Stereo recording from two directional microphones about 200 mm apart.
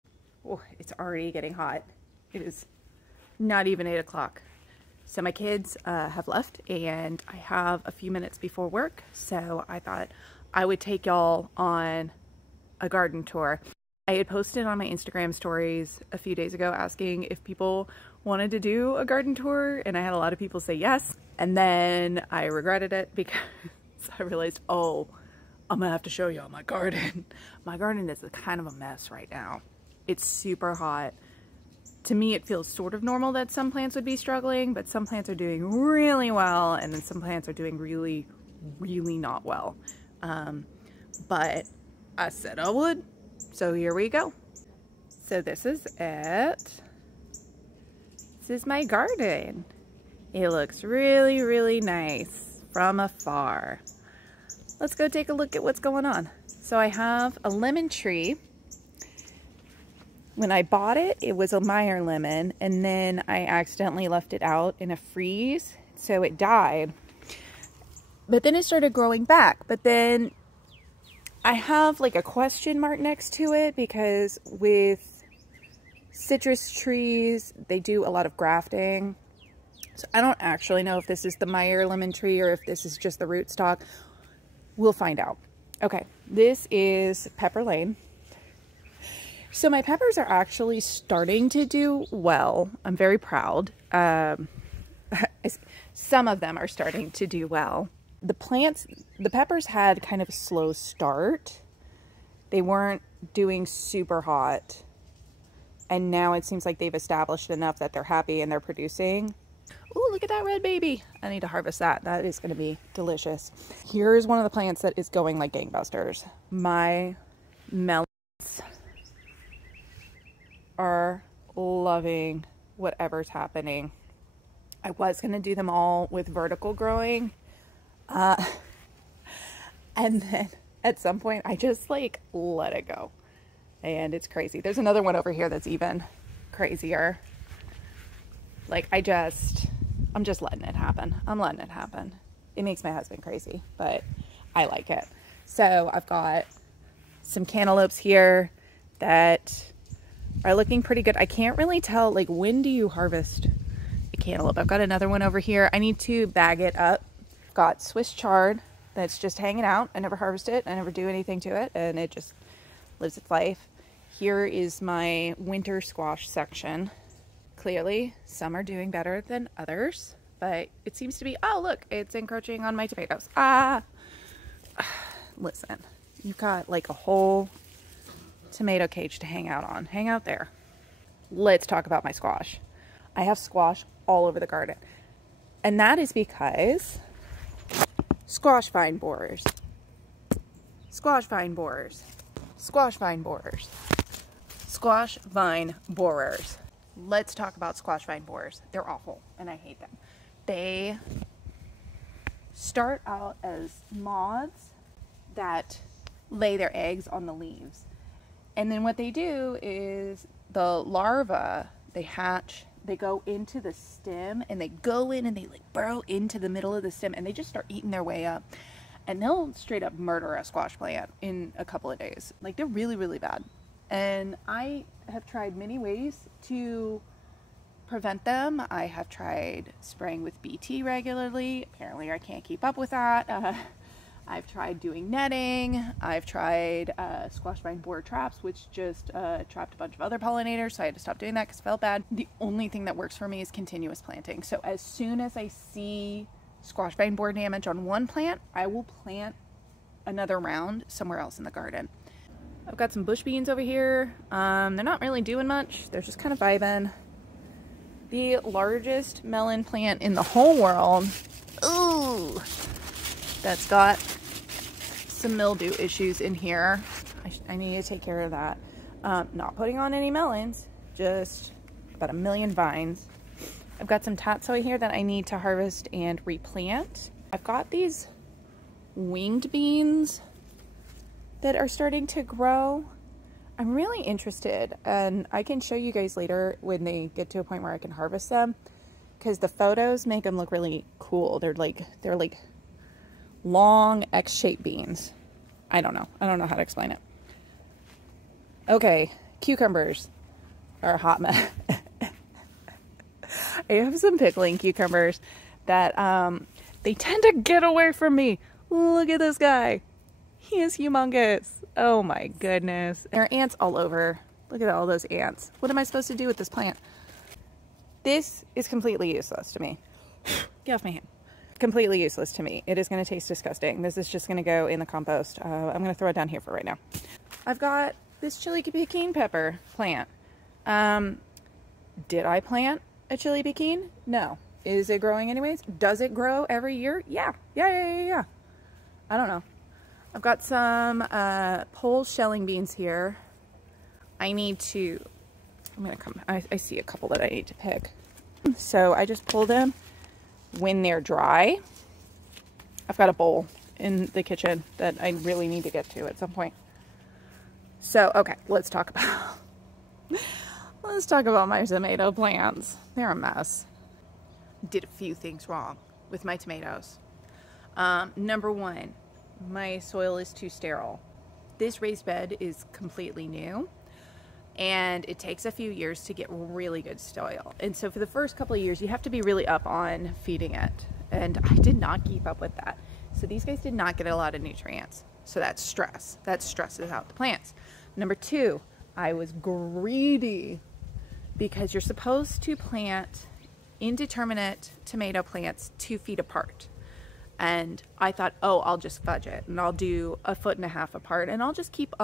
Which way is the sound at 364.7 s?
Centre (ahead or behind).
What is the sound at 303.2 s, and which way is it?
Speech, 15° right (ahead or behind).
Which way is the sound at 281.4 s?
15° right (ahead or behind).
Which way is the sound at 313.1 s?
15° right (ahead or behind).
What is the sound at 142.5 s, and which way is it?
Speech, 10° right (ahead or behind).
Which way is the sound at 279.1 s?
25° right (ahead or behind).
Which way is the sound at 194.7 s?
Centre (ahead or behind).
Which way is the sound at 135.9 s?
10° right (ahead or behind).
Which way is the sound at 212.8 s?
Centre (ahead or behind).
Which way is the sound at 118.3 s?
5° right (ahead or behind).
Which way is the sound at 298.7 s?
25° right (ahead or behind).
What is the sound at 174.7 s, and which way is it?
Speech, 10° right (ahead or behind).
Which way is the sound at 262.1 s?
5° right (ahead or behind).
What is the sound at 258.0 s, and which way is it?
Speech, 10° right (ahead or behind).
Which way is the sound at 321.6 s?
10° right (ahead or behind).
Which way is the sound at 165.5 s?
5° left (ahead or behind).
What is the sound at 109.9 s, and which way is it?
Speech, 5° left (ahead or behind).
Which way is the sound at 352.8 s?
Centre (ahead or behind).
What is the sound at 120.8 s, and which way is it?
A woman's voice, 10° right (ahead or behind).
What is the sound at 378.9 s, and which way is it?
Speech, centre (ahead or behind).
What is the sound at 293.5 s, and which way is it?
A woman's voice, 25° right (ahead or behind).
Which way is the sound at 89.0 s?
20° right (ahead or behind).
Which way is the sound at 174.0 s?
25° right (ahead or behind).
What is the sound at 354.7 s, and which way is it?
Speech, 5° right (ahead or behind).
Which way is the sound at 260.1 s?
10° right (ahead or behind).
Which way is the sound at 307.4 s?
Centre (ahead or behind).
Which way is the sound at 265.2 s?
5° right (ahead or behind).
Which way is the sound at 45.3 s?
5° right (ahead or behind).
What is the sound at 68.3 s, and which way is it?
Speech, 25° left (ahead or behind).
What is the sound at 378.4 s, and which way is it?
Speech, 20° left (ahead or behind).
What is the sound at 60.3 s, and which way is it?
Speech, 10° right (ahead or behind).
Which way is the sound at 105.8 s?
15° right (ahead or behind).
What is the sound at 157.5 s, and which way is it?
A woman's voice, centre (ahead or behind).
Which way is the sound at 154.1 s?
5° left (ahead or behind).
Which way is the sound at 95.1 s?
10° right (ahead or behind).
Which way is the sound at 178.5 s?
15° right (ahead or behind).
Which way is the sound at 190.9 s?
15° left (ahead or behind).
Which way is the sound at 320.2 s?
35° right (ahead or behind).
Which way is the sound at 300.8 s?
25° right (ahead or behind).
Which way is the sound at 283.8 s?
10° right (ahead or behind).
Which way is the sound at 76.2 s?
15° right (ahead or behind).